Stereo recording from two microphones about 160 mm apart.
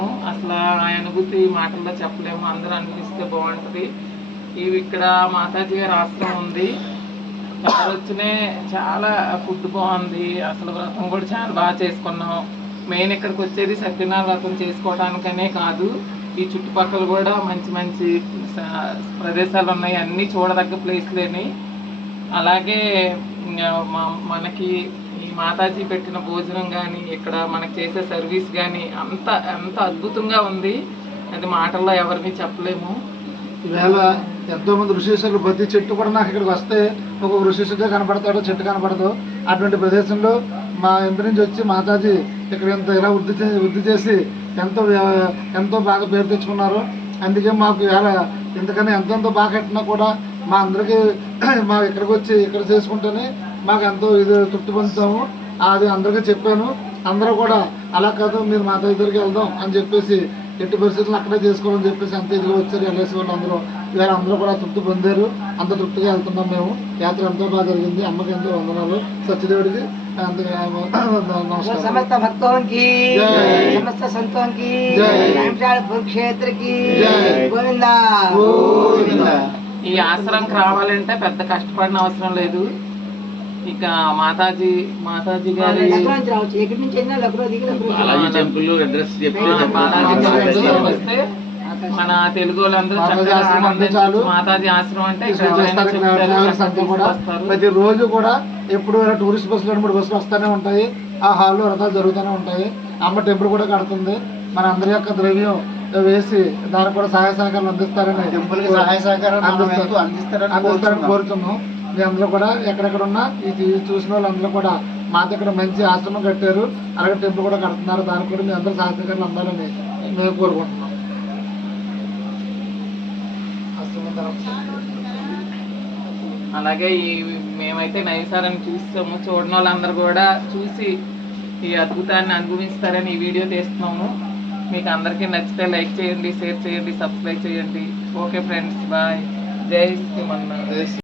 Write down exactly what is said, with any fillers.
అసలు ఆ అనుభూతి మాటల్లో చెప్పలేము, అందరూ అనిపిస్తే బాగుంటుంది. ఇవి ఇక్కడ మాతాజీ గారి ఆశ్రమం ఉంది, వచ్చినే చాలా ఫుడ్ బాగుంది. అసలు వ్రతం కూడా చాలా బాగా చేసుకున్నాం. మెయిన్ ఇక్కడికి వచ్చేది సత్యనారాయణ వ్రతం చేసుకోవడానికనే కాదు, ఈ చుట్టుపక్కల కూడా మంచి మంచి ప్రదేశాలు ఉన్నాయి, అన్నీ చూడదగ్గ ప్లేస్లేని. అలాగే మనకి ఈ మాతాజీ పెట్టిన భోజనం కానీ ఇక్కడ మనకి చేసే సర్వీస్ కానీ అంత ఎంత అద్భుతంగా ఉంది, అది మాటల్లో ఎవరిని చెప్పలేము. ఈవేళ ఎంతోమంది ఋషీశ్వరులు ప్రతి చెట్టు కూడా నాకు ఇక్కడికి వస్తే ఒక ఋషీశ్వరుడే కనపడతాడో చెట్టు కనపడదు. అటువంటి ప్రదేశంలో మా ఇంటి నుంచి వచ్చి మాతాజీ ఇక్కడ ఎంత ఇలా వృద్ధి వృద్ధి చేసి ఎంతో ఎంతో బాగా పేరు తెచ్చుకున్నారు. అందుకే మాకు ఇలా ఎందుకని ఎంతెంతో బాగా కట్టినా కూడా మా అందరికీ మా ఇక్కడికి వచ్చి ఇక్కడ చేసుకుంటేనే మాకు ఎంతో ఇది తృప్తి పొందుతాము. అది అందరికీ చెప్పాను. అందరూ కూడా అలా కాదు మీరు మాతాజీ దగ్గరికి వెళ్దాం అని చెప్పేసి ఎట్టి పరిస్థితులు అక్కడే చేసుకోవాలని చెప్పేసి అంత ఇదిగా వచ్చారు. ఎల్ఐసి వాళ్ళు అందరూ ఇవాళ అందరూ కూడా తృప్తి పొందారు. అంత తృప్తిగా వెళ్తున్నాం మేము. యాత్ర ఎంతో బాగా జరిగింది. అమ్మకి ఎంతో వందనాలు, సత్యదేవుడికి సమస్త భక్తోంకి సమస్త సంతోంకి కురుక్షేత్రకి గోవిందా. ఈ ఆశ్రమంకి రావాలంటే పెద్ద కష్టపడిన అవసరం లేదు. ఇక మాతాజీ మాతాజీ గారి బాలాజీ వస్తే మన తెలుగు వాళ్ళందరూ మాతాజీ ఆశ్రమం అంటే ప్రతి రోజు కూడా ఎప్పుడు టూరిస్ట్ బస్సులు రెండు మూడు బస్సులు వస్తూనే ఉంటాయి. ఆ హాల్లో రథాలు జరుగుతూనే ఉంటాయి. అమ్మ టెంపుల్ కూడా కడుతుంది. మన అందరి యొక్క ద్రవ్యం వేసి దానికి కూడా సహాయ సహకారాలు అందిస్తారని సహాయ సహకారాలు అందిస్తారని కోరుతున్నాం. మీ అందరూ కూడా ఎక్కడెక్కడ ఉన్నా ఇది చూసిన వాళ్ళందరూ కూడా మా దగ్గర మంచి ఆశ్రమం కట్టారు, అలాగే టెంపుల్ కూడా కడుతున్నారు. దానికి కూడా మీ అందరూ సహాయ సహకారాలు అందాలని మేము కోరుకుంటున్నాం. అలాగే ఈ మేమైతే నైసారాన్ని చూస్తాము, చూడని వాళ్ళందరూ కూడా చూసి ఈ అద్భుతాన్ని అనుభవిస్తారని ఈ వీడియో తీస్తున్నాము. మీకు అందరికీ నచ్చితే లైక్ చేయండి, షేర్ చేయండి, సబ్స్క్రైబ్ చేయండి. Okay friends, bye. జై శ్రీమన్నారాయణ.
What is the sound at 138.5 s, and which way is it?
Speech, 10° left (ahead or behind).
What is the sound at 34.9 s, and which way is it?
A man's voice, 10° right (ahead or behind).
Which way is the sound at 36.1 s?
5° left (ahead or behind).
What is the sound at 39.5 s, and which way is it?
Mantra, 5° right (ahead or behind).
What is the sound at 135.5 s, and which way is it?
Speech, 5° right (ahead or behind).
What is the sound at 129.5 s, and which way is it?
Mantra, 70° left (ahead or behind).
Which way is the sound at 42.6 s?
10° right (ahead or behind).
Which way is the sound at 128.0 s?
30° left (ahead or behind).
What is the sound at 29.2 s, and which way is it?
Mantra, centre (ahead or behind).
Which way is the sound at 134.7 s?
10° left (ahead or behind).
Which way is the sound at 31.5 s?
Centre (ahead or behind).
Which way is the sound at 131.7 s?
90° left.